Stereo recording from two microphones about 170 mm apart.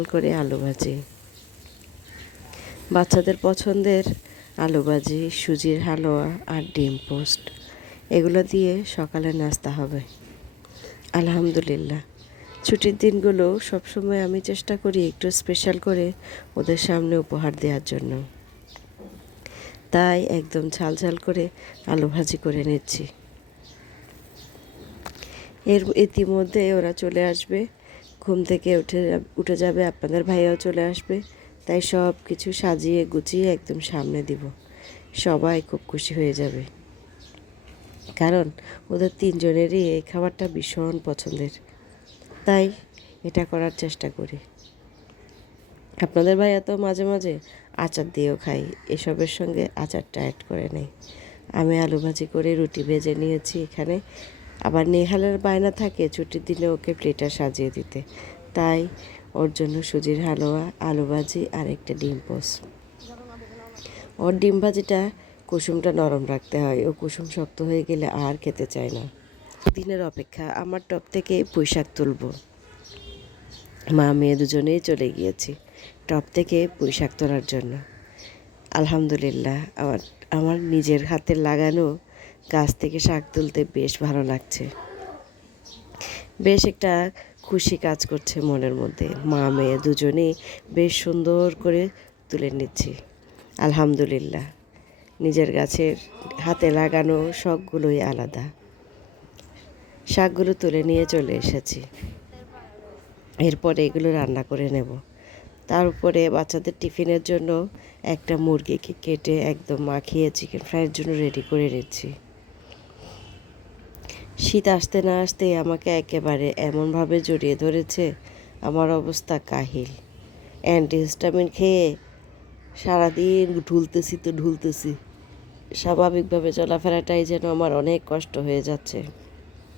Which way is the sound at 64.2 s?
35° left (ahead or behind).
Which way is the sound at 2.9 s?
45° left (ahead or behind).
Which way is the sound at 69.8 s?
50° left (ahead or behind).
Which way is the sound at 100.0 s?
45° left (ahead or behind).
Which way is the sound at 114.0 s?
40° left (ahead or behind).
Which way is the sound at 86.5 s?
45° left (ahead or behind).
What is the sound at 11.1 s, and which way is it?
Speech, 45° left (ahead or behind).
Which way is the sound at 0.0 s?
45° left (ahead or behind).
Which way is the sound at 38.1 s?
40° left (ahead or behind).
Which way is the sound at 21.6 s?
45° left (ahead or behind).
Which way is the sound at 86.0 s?
45° left (ahead or behind).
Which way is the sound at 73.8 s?
40° left (ahead or behind).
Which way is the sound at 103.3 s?
45° left (ahead or behind).